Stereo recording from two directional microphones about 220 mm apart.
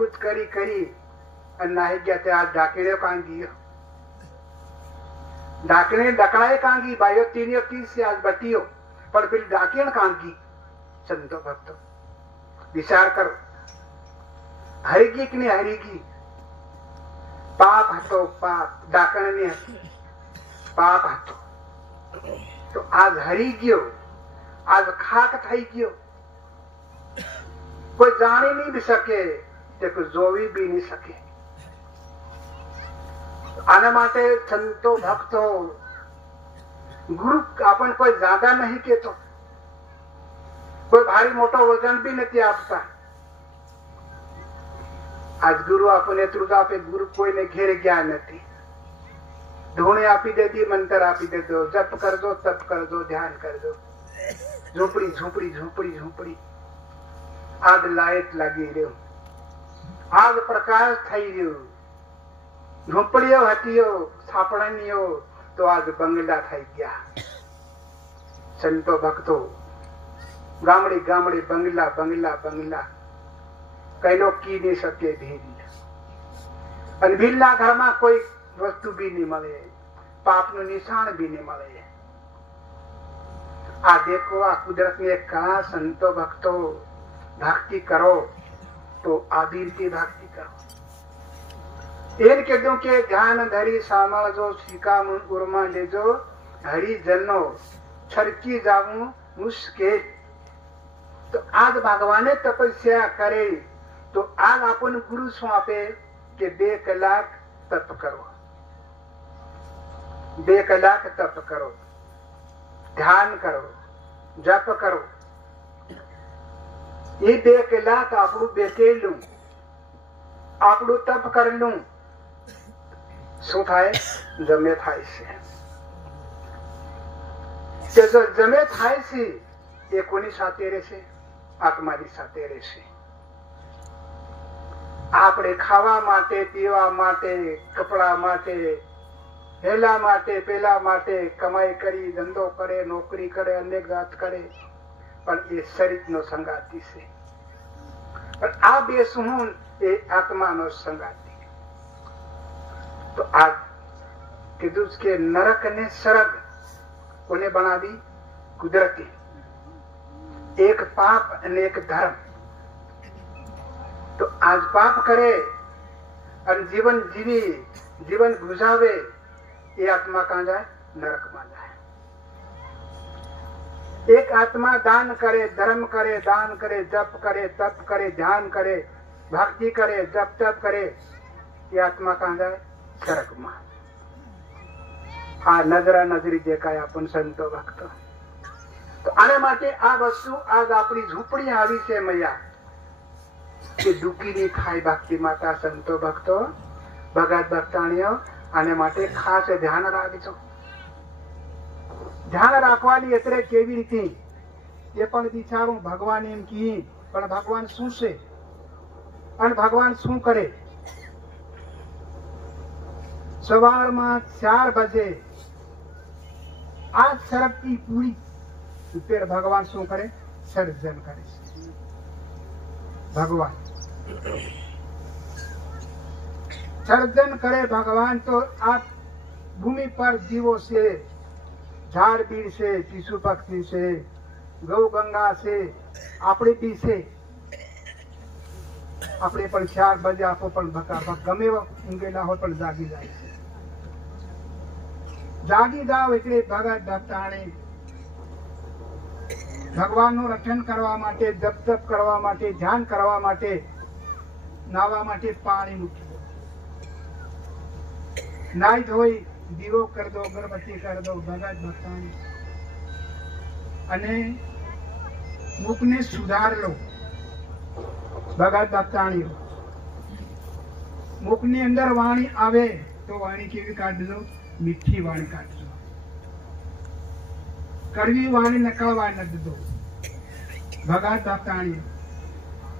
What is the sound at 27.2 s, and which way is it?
Throat clearing, 20° right (ahead or behind).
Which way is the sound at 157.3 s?
Centre (ahead or behind).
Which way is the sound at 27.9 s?
Centre (ahead or behind).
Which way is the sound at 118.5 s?
Centre (ahead or behind).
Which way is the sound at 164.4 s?
Centre (ahead or behind).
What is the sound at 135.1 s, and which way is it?
A man's voice, centre (ahead or behind).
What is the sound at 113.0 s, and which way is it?
A man's voice, centre (ahead or behind).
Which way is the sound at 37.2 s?
Centre (ahead or behind).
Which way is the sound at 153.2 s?
Centre (ahead or behind).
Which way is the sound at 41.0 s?
Centre (ahead or behind).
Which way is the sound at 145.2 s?
Centre (ahead or behind).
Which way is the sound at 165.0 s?
Centre (ahead or behind).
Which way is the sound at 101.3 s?
Centre (ahead or behind).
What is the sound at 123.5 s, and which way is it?
A man's voice, centre (ahead or behind).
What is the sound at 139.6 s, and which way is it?
A man's voice, centre (ahead or behind).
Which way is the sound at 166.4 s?
5° left (ahead or behind).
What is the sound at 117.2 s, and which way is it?
A man's voice, 5° left (ahead or behind).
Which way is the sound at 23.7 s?
Centre (ahead or behind).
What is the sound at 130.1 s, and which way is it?
A man's voice, centre (ahead or behind).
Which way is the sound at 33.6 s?
Centre (ahead or behind).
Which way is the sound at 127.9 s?
5° left (ahead or behind).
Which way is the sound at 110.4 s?
Centre (ahead or behind).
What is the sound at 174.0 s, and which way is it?
Speech, centre (ahead or behind).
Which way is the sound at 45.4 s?
Centre (ahead or behind).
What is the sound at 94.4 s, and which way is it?
A man's voice, centre (ahead or behind).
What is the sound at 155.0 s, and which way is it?
Speech, centre (ahead or behind).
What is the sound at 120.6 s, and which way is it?
A man's voice, centre (ahead or behind).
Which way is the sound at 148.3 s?
5° left (ahead or behind).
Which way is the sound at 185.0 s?
Centre (ahead or behind).